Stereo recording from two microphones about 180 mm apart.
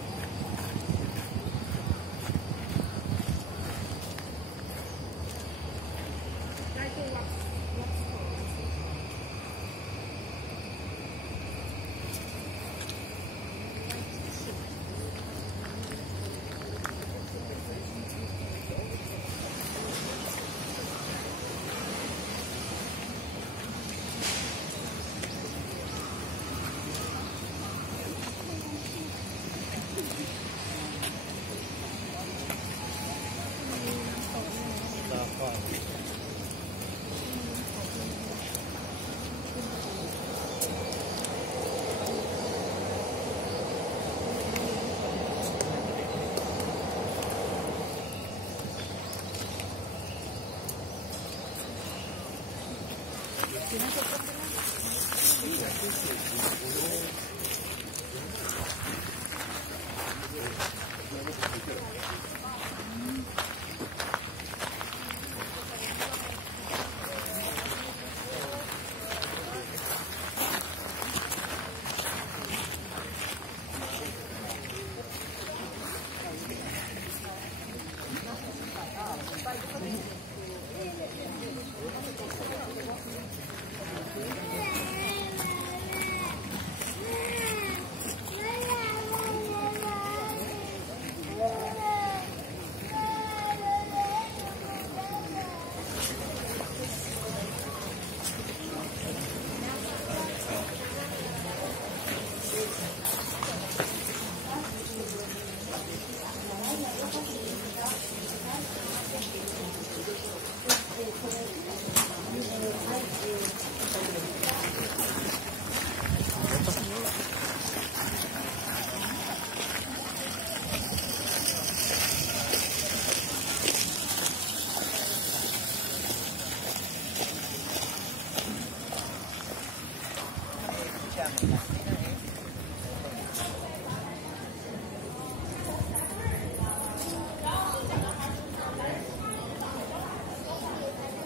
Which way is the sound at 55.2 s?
40° left (ahead or behind).